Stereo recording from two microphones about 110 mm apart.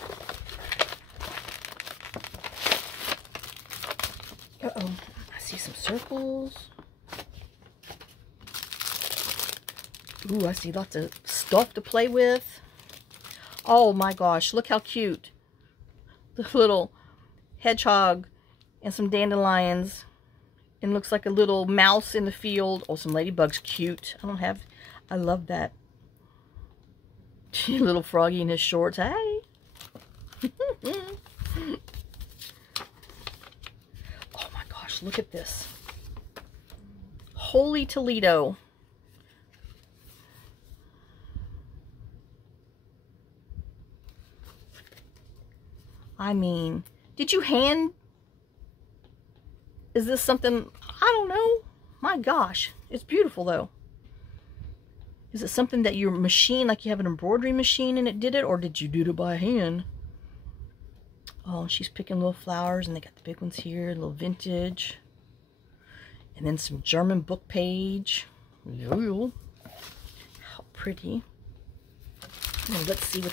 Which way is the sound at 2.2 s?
20° left (ahead or behind).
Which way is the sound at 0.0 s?
25° left (ahead or behind).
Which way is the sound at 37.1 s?
15° left (ahead or behind).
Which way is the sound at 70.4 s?
15° left (ahead or behind).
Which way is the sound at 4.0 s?
25° left (ahead or behind).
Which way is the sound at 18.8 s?
15° left (ahead or behind).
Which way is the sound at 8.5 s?
35° left (ahead or behind).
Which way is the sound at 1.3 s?
15° left (ahead or behind).